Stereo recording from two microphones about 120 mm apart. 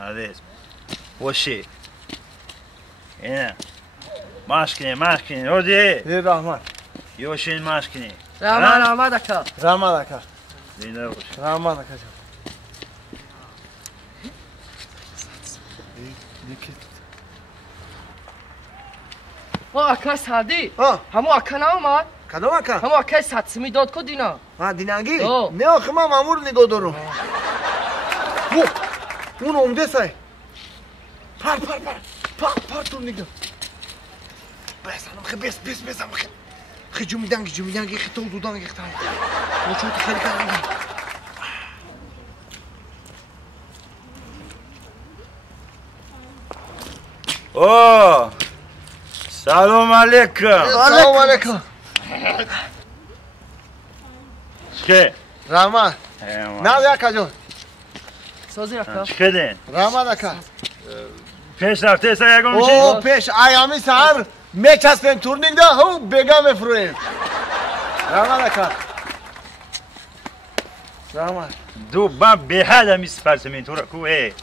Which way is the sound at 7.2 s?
5° left (ahead or behind).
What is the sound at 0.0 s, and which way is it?
Speech, centre (ahead or behind).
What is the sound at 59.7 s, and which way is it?
Speech, 5° right (ahead or behind).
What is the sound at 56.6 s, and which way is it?
A man's voice, 5° right (ahead or behind).